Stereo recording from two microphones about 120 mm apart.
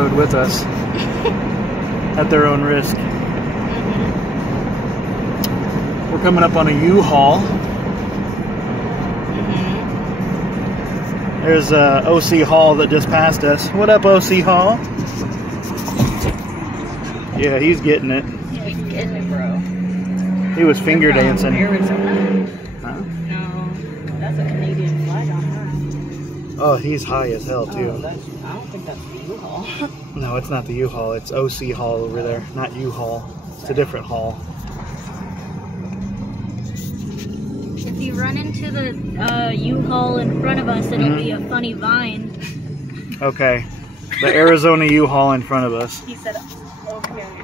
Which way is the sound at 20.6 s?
25° left (ahead or behind).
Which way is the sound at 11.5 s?
10° right (ahead or behind).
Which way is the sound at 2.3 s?
20° right (ahead or behind).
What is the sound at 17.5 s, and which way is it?
Speech, 45° left (ahead or behind).